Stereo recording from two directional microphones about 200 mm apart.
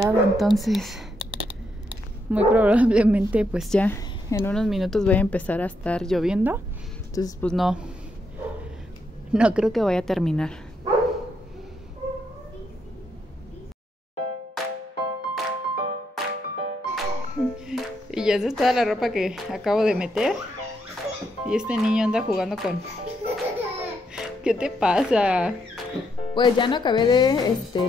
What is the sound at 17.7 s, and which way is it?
Speech, 5° right (ahead or behind).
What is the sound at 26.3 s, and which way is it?
Speech, 25° left (ahead or behind).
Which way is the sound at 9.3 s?
5° right (ahead or behind).